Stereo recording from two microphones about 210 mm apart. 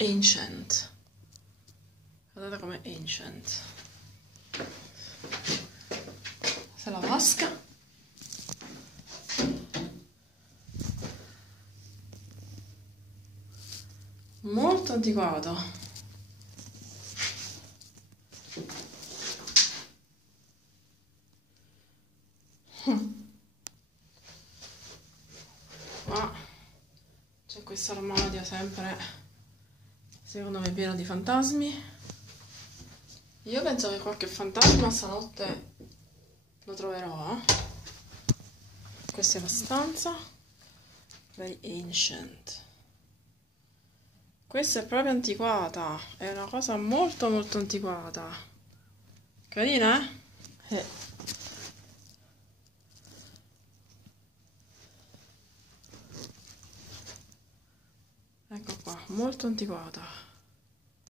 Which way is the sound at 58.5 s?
5° right (ahead or behind).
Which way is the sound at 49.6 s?
35° left (ahead or behind).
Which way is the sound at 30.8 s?
5° right (ahead or behind).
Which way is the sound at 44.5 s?
10° left (ahead or behind).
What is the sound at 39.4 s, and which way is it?
A woman's voice, 15° left (ahead or behind).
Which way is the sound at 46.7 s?
25° left (ahead or behind).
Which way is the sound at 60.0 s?
5° left (ahead or behind).